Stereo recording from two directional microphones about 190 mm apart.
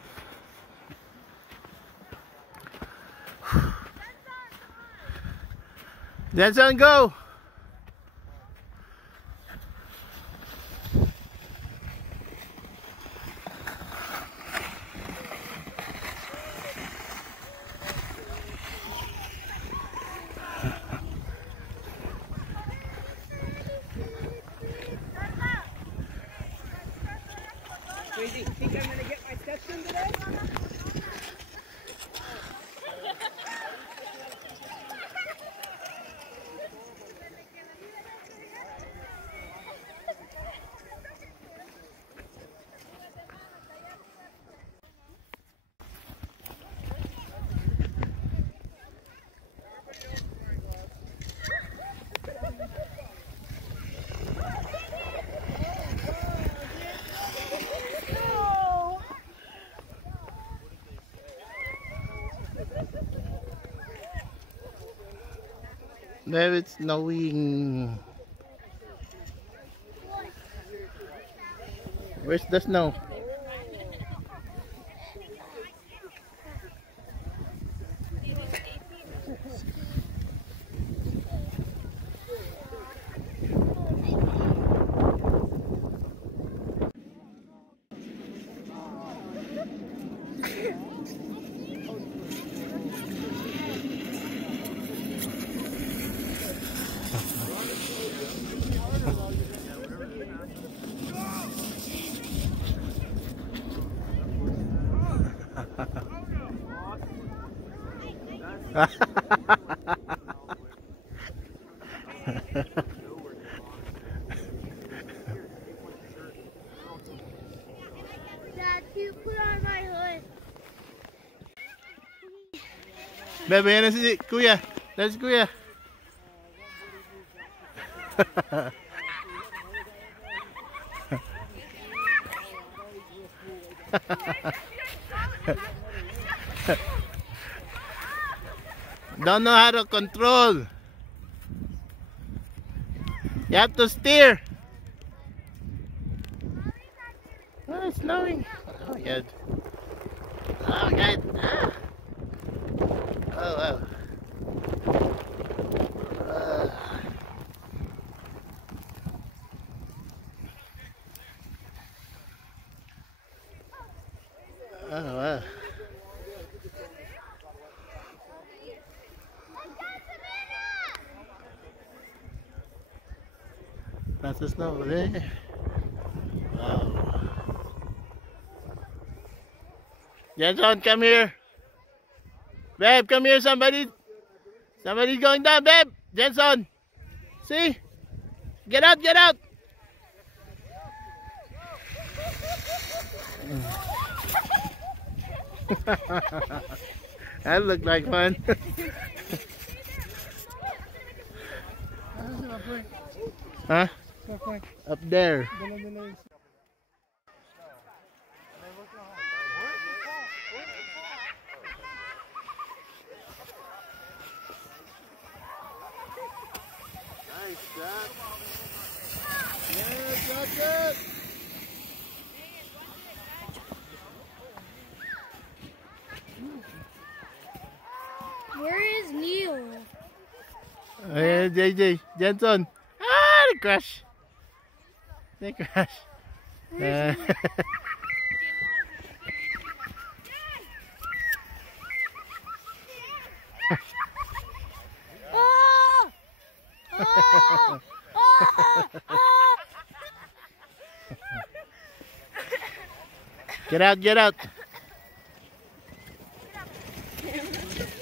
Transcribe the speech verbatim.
Denson, go! Crazy, think I'm gonna get my steps in today? There it's snowing. Where's the snow? Dad, you put on my hood. Bebe, na si Kuya. Let's Kuya. Don't know how to control. You have to steer. Oh, it's snowing. Oh God. Oh God. Ah. Oh wow. Uh. Oh wow. That's the snow over there. Wow. Jenson, come here. Babe, come here. Somebody. Somebody's going down, babe. Jenson. See? Get out, get out. That looked like fun. Huh? Up there. Nice, Jack. Yeah, that's it. Where is Neil? Hey, J J, Jenson. Ah, they crash. They crash. Uh, oh! Oh! Oh! Oh! Get out, get out.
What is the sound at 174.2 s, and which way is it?
Speech, centre (ahead or behind).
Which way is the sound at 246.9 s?
60° left (ahead or behind).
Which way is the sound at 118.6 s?
50° right (ahead or behind).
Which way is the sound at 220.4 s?
55° left (ahead or behind).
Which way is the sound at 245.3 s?
55° left (ahead or behind).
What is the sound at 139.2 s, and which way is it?
Speech, centre (ahead or behind).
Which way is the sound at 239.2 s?
10° right (ahead or behind).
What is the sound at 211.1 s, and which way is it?
Music, 5° right (ahead or behind).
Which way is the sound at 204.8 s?
15° right (ahead or behind).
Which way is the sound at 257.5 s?
60° right (ahead or behind).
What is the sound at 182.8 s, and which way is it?
Speech, 5° left (ahead or behind).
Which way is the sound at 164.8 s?
Centre (ahead or behind).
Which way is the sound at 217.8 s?
20° right (ahead or behind).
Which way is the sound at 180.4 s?
5° left (ahead or behind).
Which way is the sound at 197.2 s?
10° left (ahead or behind).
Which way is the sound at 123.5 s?
Centre (ahead or behind).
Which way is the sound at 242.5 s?
10° right (ahead or behind).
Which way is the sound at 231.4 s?
5° left (ahead or behind).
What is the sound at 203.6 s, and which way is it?
Speech, centre (ahead or behind).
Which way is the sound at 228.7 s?
50° left (ahead or behind).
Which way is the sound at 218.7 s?
25° left (ahead or behind).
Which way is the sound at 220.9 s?
60° left (ahead or behind).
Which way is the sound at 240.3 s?
45° right (ahead or behind).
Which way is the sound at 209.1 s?
10° right (ahead or behind).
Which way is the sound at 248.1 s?
60° left (ahead or behind).